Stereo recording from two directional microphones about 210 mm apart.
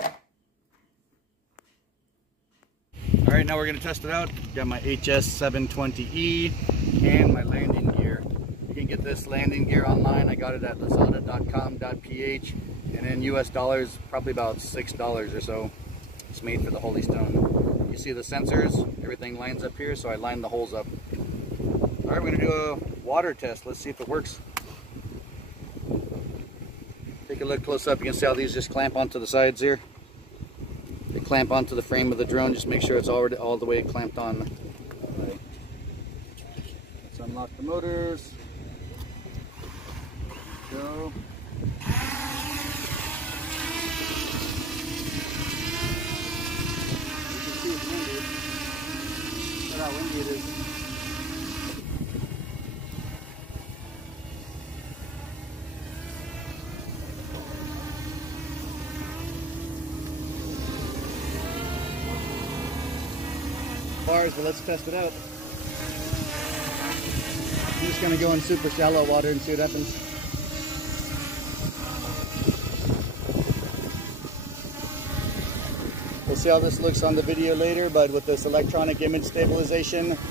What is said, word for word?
All right, now we're gonna test it out. Got my H S seven twenty E and my landing gear. You can get this landing gear online. I got it at lazada dot com dot p h, and in U S dollars, probably about six dollars or so. It's made for the Holy Stone. You see the sensors, everything lines up here, so I lined the holes up. All right, we're gonna do a water test. Let's see if it works. Take a look close up. You can see how these just clamp onto the sides here. They clamp onto the frame of the drone. Just make sure it's already all the way clamped on. Right. Let's unlock the motors. Go. You can see it's windy. Look how windy it is. Bars, but let's test it out. I'm just going to go in super shallow water and see what happens. We'll see how this looks on the video later, but with this electronic image stabilization,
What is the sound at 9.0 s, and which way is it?
Speech, 10° left (ahead or behind).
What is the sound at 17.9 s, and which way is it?
Speech, 55° left (ahead or behind).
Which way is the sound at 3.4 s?
5° left (ahead or behind).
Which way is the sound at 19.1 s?
20° left (ahead or behind).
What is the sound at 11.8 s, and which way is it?
Speech, 10° left (ahead or behind).